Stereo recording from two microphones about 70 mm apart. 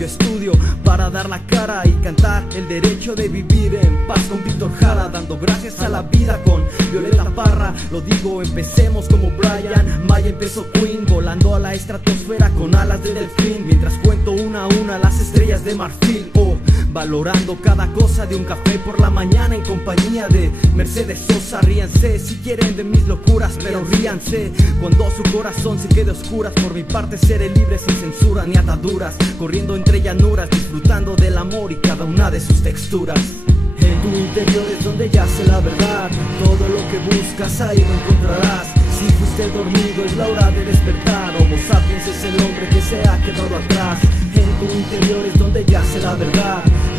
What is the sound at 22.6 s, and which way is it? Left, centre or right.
Music, right.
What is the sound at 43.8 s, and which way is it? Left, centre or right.
Music, right.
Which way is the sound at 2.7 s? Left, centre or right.
Right.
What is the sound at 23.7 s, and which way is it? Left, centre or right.
Music, right.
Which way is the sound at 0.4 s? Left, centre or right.
Right.